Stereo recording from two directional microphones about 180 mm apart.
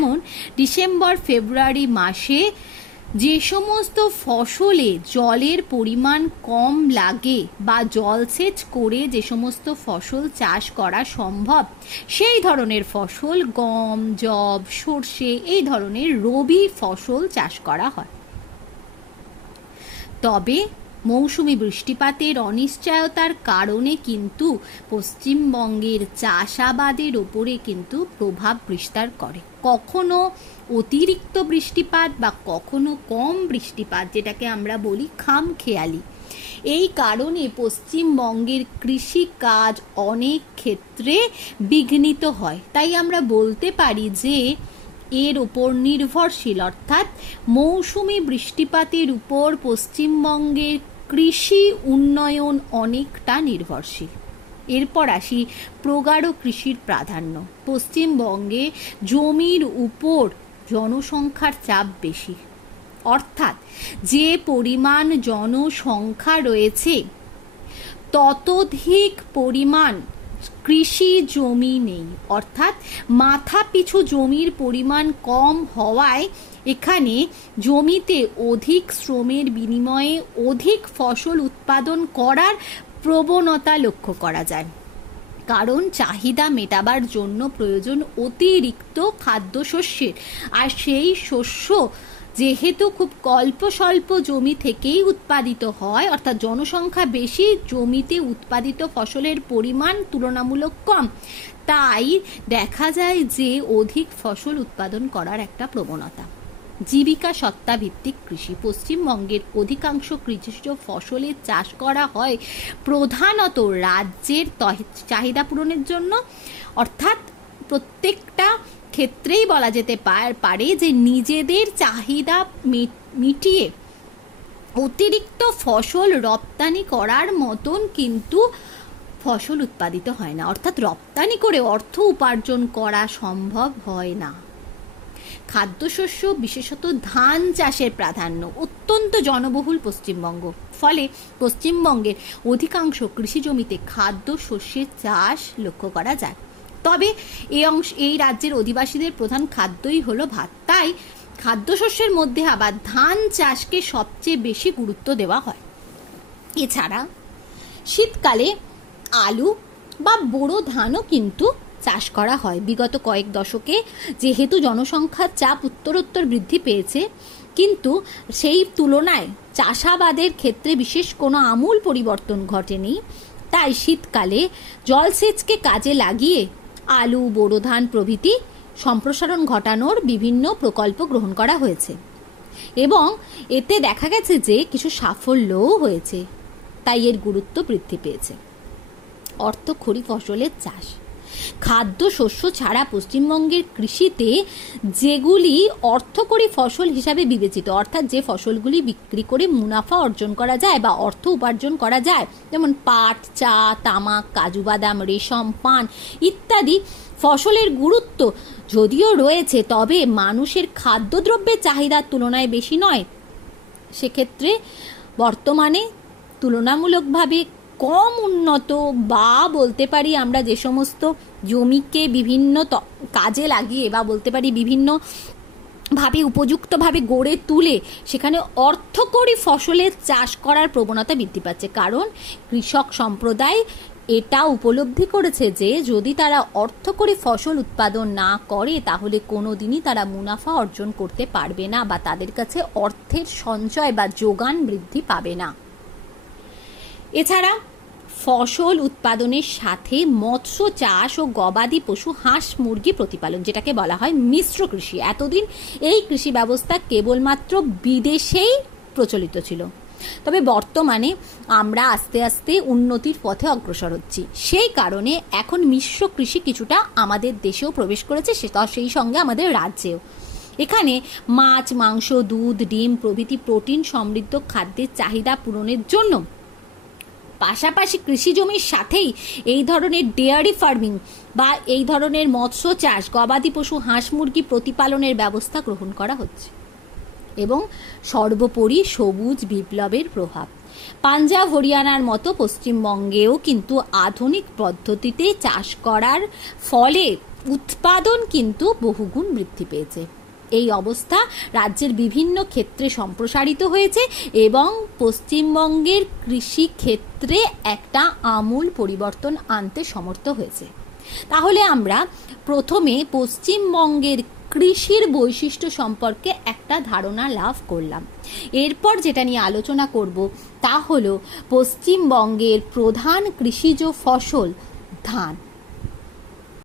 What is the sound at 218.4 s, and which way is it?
A woman's voice, 35° left (ahead or behind).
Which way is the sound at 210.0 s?
35° left (ahead or behind).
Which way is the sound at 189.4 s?
35° left (ahead or behind).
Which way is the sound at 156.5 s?
45° left (ahead or behind).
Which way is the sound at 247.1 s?
40° left (ahead or behind).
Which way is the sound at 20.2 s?
55° left (ahead or behind).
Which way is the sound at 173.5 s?
35° left (ahead or behind).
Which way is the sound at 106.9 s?
50° left (ahead or behind).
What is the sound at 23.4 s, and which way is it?
A woman's voice, 60° left (ahead or behind).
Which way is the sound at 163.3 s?
45° left (ahead or behind).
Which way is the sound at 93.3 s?
50° left (ahead or behind).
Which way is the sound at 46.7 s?
45° left (ahead or behind).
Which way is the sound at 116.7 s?
55° left (ahead or behind).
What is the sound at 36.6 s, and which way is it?
Speech, 35° left (ahead or behind).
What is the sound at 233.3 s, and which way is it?
A woman's voice, 30° left (ahead or behind).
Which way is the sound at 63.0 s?
50° left (ahead or behind).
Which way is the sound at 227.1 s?
20° left (ahead or behind).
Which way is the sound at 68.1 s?
45° left (ahead or behind).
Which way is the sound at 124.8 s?
60° left (ahead or behind).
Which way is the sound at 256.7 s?
25° left (ahead or behind).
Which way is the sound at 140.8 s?
50° left (ahead or behind).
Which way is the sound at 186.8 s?
35° left (ahead or behind).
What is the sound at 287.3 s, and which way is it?
Speech, 30° left (ahead or behind).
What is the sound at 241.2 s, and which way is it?
A woman's voice, 30° left (ahead or behind).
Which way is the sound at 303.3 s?
30° left (ahead or behind).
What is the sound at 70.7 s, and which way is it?
A woman's voice, 45° left (ahead or behind).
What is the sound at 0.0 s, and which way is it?
A woman's voice, 55° left (ahead or behind).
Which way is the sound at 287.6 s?
15° left (ahead or behind).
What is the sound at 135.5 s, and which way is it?
A woman's voice, 50° left (ahead or behind).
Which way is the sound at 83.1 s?
45° left (ahead or behind).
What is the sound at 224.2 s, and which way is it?
A woman's voice, 35° left (ahead or behind).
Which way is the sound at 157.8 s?
20° left (ahead or behind).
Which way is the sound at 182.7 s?
35° left (ahead or behind).